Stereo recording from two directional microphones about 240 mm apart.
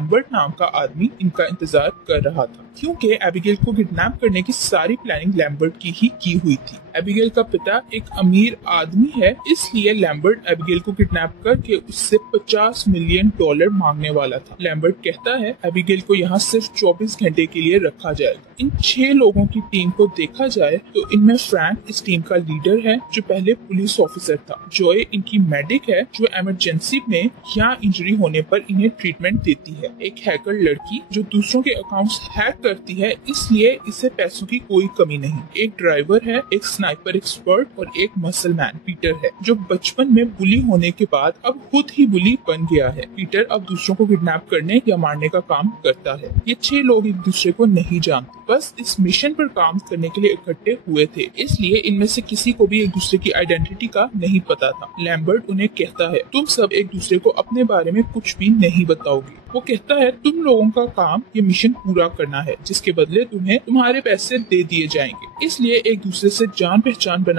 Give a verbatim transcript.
Edward नाम का आदमी इनका इंतजार कर रहा था, क्योंकि एबिगेल को किडनैप करने की सारी प्लानिंग लैम्बर्ट की ही की हुई थी। एबिगेल का पिता एक अमीर आदमी है, इसलिए लैम्बर्ट एबिगेल को किडनैप करके उससे पचास मिलियन डॉलर मांगने वाला था। लैम्बर्ट कहता है एबिगेल को यहाँ सिर्फ चौबीस घंटे के लिए रखा जाएगा। इन छह लोगों की टीम को देखा जाए तो इनमें फ्रैंक इस टीम का लीडर है, जो पहले पुलिस ऑफिसर था। जॉय इनकी मेडिक है, जो इमरजेंसी में या इंजरी होने पर इन्हें ट्रीटमेंट देती है। एक हैकर लड़की जो दूसरों के अकाउंट्स हैक करती है, इसलिए इसे पैसों की कोई कमी नहीं। एक ड्राइवर है, एक स्नाइपर एक्सपर्ट और एक मसल मैन पीटर है, जो बचपन में बुली होने के बाद अब खुद ही बुली बन गया है। पीटर अब दूसरों को किडनैप करने या मारने का काम करता है। ये छह लोग एक दूसरे को नहीं जानते, बस इस मिशन पर काम करने के लिए इकट्ठे हुए थे, इसलिए इनमें से किसी को भी एक दूसरे की आइडेंटिटी का नहीं पता था। लैम्बर्ट उन्हें कहता है तुम सब एक दूसरे को अपने बारे में कुछ भी नहीं बताओगे। वो कहता है तुम लोगों का काम ये मिशन पूरा करना है, जिसके बदले तुम्हें तुम्हारे पैसे दे दिए जाएंगे, इसलिए एक दूसरे से जान पहचान बना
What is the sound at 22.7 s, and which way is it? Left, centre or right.
Speech, right.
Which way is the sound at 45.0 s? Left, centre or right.
Right.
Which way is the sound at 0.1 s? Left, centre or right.
Right.